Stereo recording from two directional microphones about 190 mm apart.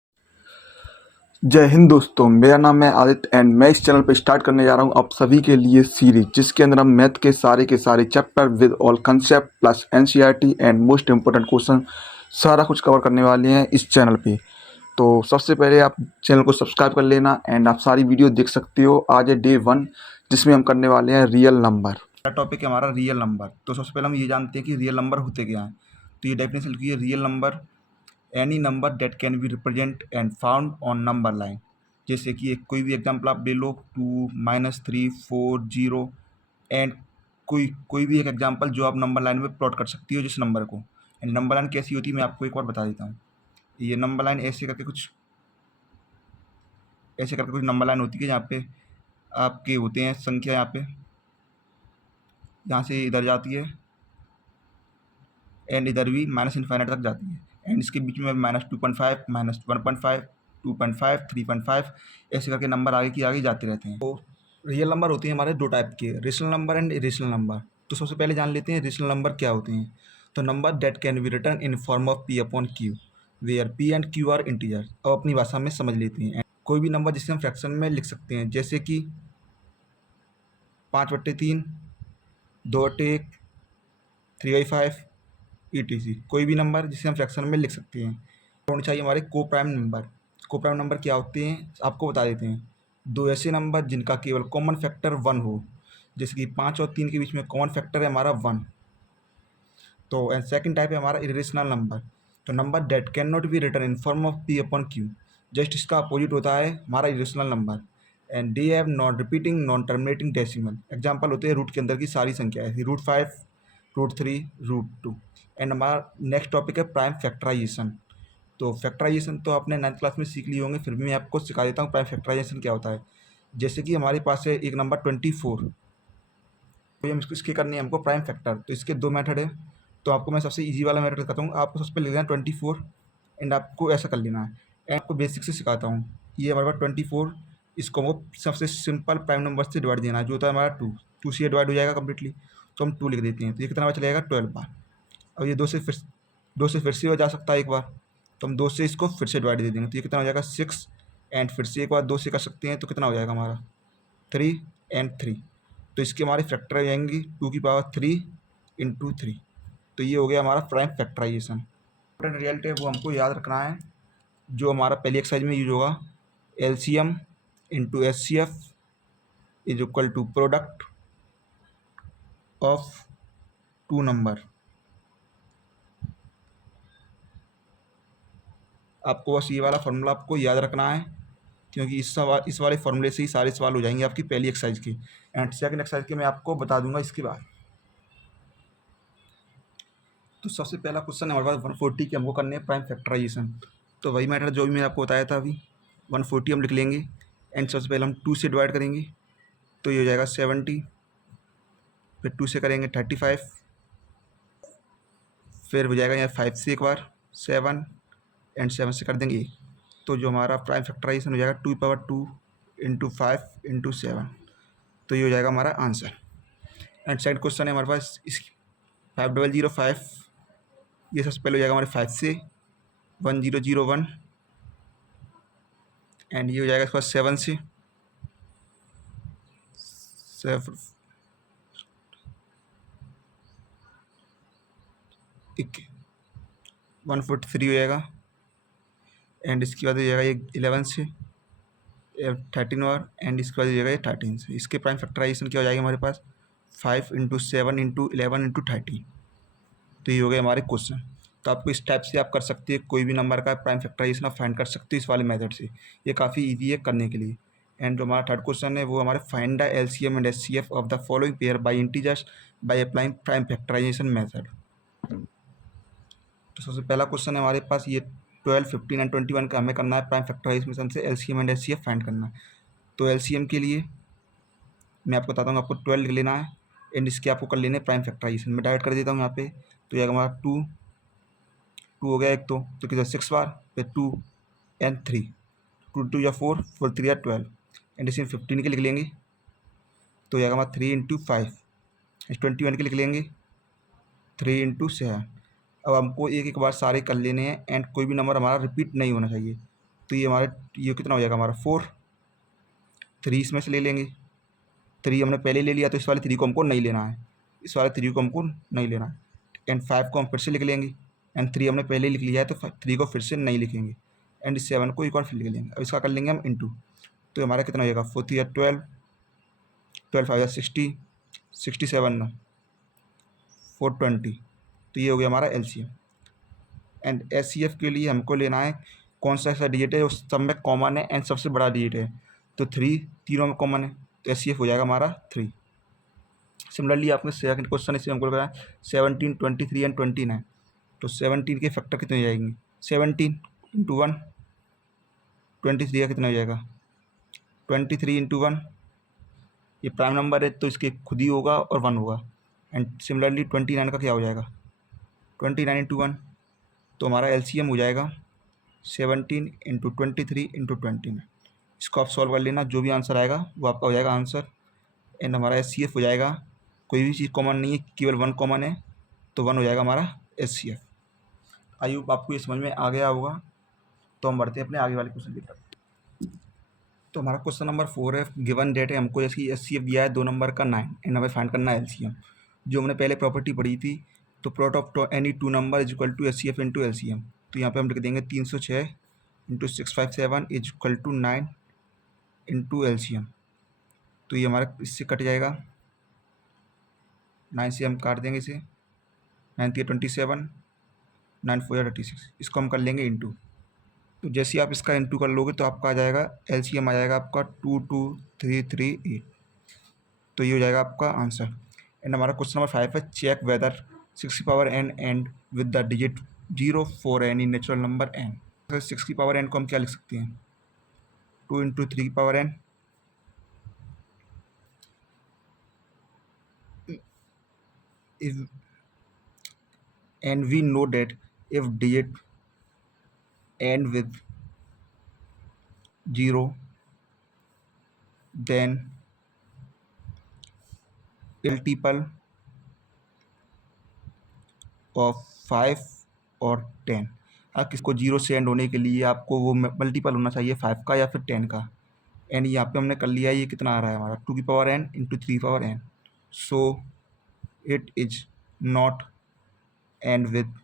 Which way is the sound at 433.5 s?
50° right (ahead or behind).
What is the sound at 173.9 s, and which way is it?
Speech, 75° right (ahead or behind).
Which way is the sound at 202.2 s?
65° right (ahead or behind).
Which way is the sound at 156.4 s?
35° right (ahead or behind).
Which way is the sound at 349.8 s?
40° right (ahead or behind).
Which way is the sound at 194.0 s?
75° right (ahead or behind).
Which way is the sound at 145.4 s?
35° right (ahead or behind).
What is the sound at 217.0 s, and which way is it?
Speech, 55° right (ahead or behind).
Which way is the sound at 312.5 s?
50° right (ahead or behind).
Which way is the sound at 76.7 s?
55° right (ahead or behind).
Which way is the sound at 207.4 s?
65° right (ahead or behind).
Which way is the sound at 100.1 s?
55° right (ahead or behind).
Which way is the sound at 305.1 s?
35° right (ahead or behind).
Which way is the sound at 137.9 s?
65° right (ahead or behind).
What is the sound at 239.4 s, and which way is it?
Speech, 70° right (ahead or behind).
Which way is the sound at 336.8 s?
35° right (ahead or behind).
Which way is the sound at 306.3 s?
50° right (ahead or behind).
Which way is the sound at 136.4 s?
40° right (ahead or behind).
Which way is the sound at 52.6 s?
40° right (ahead or behind).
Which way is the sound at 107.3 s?
45° right (ahead or behind).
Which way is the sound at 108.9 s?
50° right (ahead or behind).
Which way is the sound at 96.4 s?
50° right (ahead or behind).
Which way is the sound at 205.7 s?
70° right (ahead or behind).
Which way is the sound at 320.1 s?
50° right (ahead or behind).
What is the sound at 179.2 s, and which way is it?
Speech, 75° right (ahead or behind).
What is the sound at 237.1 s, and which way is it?
Speech, 60° right (ahead or behind).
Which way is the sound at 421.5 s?
55° right (ahead or behind).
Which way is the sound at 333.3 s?
45° right (ahead or behind).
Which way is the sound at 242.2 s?
65° right (ahead or behind).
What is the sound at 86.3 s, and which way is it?
Speech, 55° right (ahead or behind).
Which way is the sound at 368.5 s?
50° right (ahead or behind).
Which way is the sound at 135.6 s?
55° right (ahead or behind).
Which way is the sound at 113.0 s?
45° right (ahead or behind).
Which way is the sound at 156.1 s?
50° right (ahead or behind).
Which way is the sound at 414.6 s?
45° right (ahead or behind).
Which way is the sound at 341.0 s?
55° right (ahead or behind).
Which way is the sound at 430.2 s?
45° right (ahead or behind).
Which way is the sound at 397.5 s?
45° right (ahead or behind).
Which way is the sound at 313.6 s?
35° right (ahead or behind).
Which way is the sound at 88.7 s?
55° right (ahead or behind).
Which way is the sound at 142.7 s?
55° right (ahead or behind).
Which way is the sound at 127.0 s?
25° right (ahead or behind).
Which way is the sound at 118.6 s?
60° right (ahead or behind).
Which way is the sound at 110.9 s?
40° right (ahead or behind).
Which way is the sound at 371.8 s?
25° right (ahead or behind).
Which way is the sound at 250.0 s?
70° right (ahead or behind).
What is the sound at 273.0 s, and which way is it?
Speech, 55° right (ahead or behind).